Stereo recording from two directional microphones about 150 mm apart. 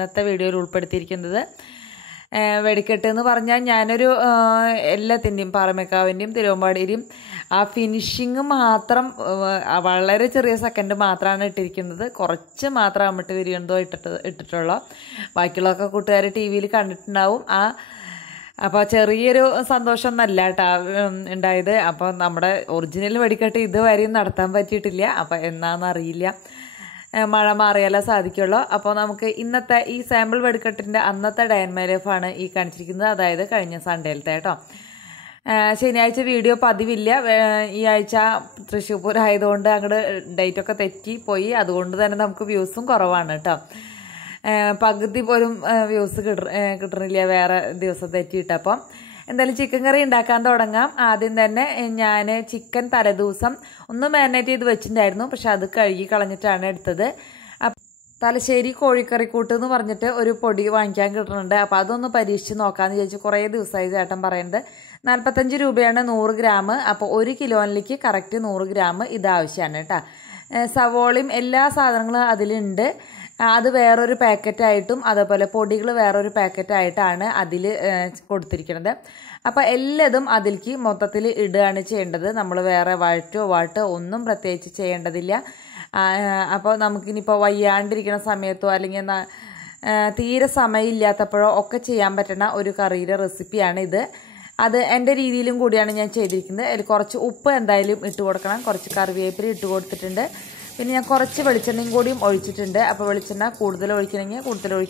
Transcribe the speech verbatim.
ഇന്നത്തെ വീഡിയോയിൽ ഉൾപ്പെടുത്തിയിരിക്കുന്നത്. വെടിക്കെട്ട് എന്ന് പറഞ്ഞാൽ ഞാനൊരു എല്ലാത്തിൻ്റെയും പാറമേക്കാവിൻ്റെയും തിരുവമ്പാടിയുടെയും ആ ഫിനിഷിങ് മാത്രം വളരെ ചെറിയ സെക്കൻഡ് മാത്രമാണ് ഇട്ടിരിക്കുന്നത്. കുറച്ച് മാത്രം അമ്മിട്ട് വിരിയണ്ടോ ഇട്ടിട്ട് ഇട്ടിട്ടുള്ളൂ. ബാക്കിയുള്ളതൊക്കെ കൂട്ടുകാർ ടി വിയിൽ കണ്ടിട്ടുണ്ടാവും. ആ അപ്പോൾ ചെറിയൊരു സന്തോഷം ഒന്നല്ല കേട്ടോ ഉണ്ടായത്. അപ്പോൾ നമ്മുടെ ഒറിജിനൽ വെടിക്കെട്ട് ഇതുവരെയും നടത്താൻ പറ്റിയിട്ടില്ല. അപ്പോൾ എന്നാണെന്നറിയില്ല, മഴ മാറിയാലേ സാധിക്കുള്ളൂ. അപ്പോൾ നമുക്ക് ഇന്നത്തെ ഈ സാമ്പിൾ വെടിക്കെട്ടിൻ്റെ അന്നത്തെ ഡേ ഇൻ മൈ ലൈഫാണ് ഈ കാണിച്ചിരിക്കുന്നത്. അതായത് കഴിഞ്ഞ സൺഡേയിലത്തെ കേട്ടോ. ശനിയാഴ്ച വീഡിയോ പതിവില്ല. ഈ ആഴ്ച തൃശ്ശൂർ പൂരം ആയതുകൊണ്ട് അങ്ങോട്ട് ഡേറ്റൊക്കെ തെറ്റി പോയി. അതുകൊണ്ട് തന്നെ നമുക്ക് വ്യൂസും കുറവാണ് കേട്ടോ. പകുതി പോലും വ്യൂസ് കിട്ട കിട്ടണില്ല വേറെ ദിവസം തെറ്റിയിട്ടപ്പം. എന്തായാലും ചിക്കൻ കറി ഉണ്ടാക്കാൻ തുടങ്ങാം. ആദ്യം തന്നെ ഞാൻ ചിക്കൻ തലേദിവസം ഒന്ന് മാരിനേറ്റ് ചെയ്ത് വെച്ചിട്ടുണ്ടായിരുന്നു. പക്ഷെ അത് കഴുകി കളഞ്ഞിട്ടാണ് എടുത്തത്. തലശ്ശേരി കോഴിക്കറിക്കൂട്ട് എന്ന് പറഞ്ഞിട്ട് ഒരു പൊടി വാങ്ങിക്കാൻ കിട്ടുന്നുണ്ട്. അപ്പോൾ അതൊന്ന് പരീക്ഷിച്ച് നോക്കാമെന്ന് ചോദിച്ചു. കുറേ ദിവസമായി ചേട്ടൻ പറയുന്നത്. നാൽപ്പത്തഞ്ച് രൂപയാണ് നൂറ് ഗ്രാം. അപ്പോൾ ഒരു കിലോയിലേക്ക് കറക്റ്റ് നൂറ് ഗ്രാം ഇതാവശ്യമാണ് കേട്ടോ. സവോളയും എല്ലാ സാധനങ്ങളും അതിലുണ്ട്. അത് വേറൊരു പാക്കറ്റായിട്ടും അതേപോലെ പൊടികൾ വേറൊരു പാക്കറ്റായിട്ടാണ് അതിൽ കൊടുത്തിരിക്കുന്നത്. അപ്പോൾ എല്ലാതും അതിലേക്ക് മൊത്തത്തിൽ ഇടുകയാണ് ചെയ്യേണ്ടത്. നമ്മൾ വേറെ വഴറ്റോ വാട്ടോ ഒന്നും പ്രത്യേകിച്ച് ചെയ്യേണ്ടതില്ല. അപ്പോൾ നമുക്കിനിപ്പോൾ വയ്യാണ്ടിരിക്കുന്ന സമയത്തോ അല്ലെങ്കിൽ തീരെ സമയമില്ലാത്തപ്പോഴോ ഒക്കെ ചെയ്യാൻ പറ്റുന്ന ഒരു കറിയുടെ റെസിപ്പിയാണ് ഇത്. അത് എൻ്റെ രീതിയിലും കൂടിയാണ് ഞാൻ ചെയ്തിരിക്കുന്നത്. അതിൽ കുറച്ച് ഉപ്പ് എന്തായാലും ഇട്ട് കൊടുക്കണം. കുറച്ച് കറിവേപ്പില ഇട്ട് കൊടുത്തിട്ടുണ്ട്. പിന്നെ ഞാൻ കുറച്ച് വെളിച്ചെണ്ണയും കൂടിയും ഒഴിച്ചിട്ടുണ്ട്. അപ്പോൾ വെളിച്ചെണ്ണ കൂടുതൽ ഒഴിക്കണമെങ്കിൽ കൂടുതൽ ഒഴിക്കും.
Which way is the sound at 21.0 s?
40° left (ahead or behind).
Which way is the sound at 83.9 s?
30° left (ahead or behind).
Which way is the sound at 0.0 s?
40° left (ahead or behind).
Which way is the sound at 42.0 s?
30° left (ahead or behind).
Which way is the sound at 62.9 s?
35° left (ahead or behind).